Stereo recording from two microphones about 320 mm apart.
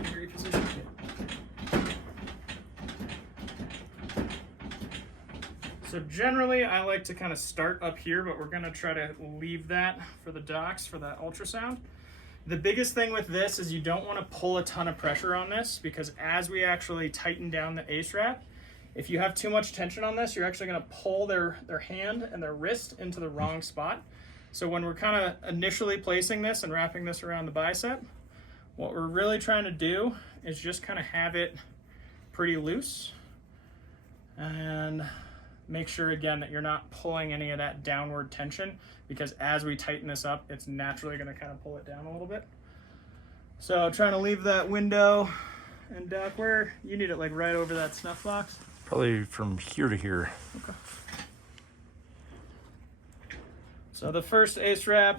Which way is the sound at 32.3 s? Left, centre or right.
Centre.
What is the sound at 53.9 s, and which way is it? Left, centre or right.
Speech, left.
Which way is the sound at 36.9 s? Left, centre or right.
Centre.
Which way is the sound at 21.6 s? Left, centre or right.
Centre.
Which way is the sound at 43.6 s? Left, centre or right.
Centre.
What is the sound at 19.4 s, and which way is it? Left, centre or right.
Speech, centre.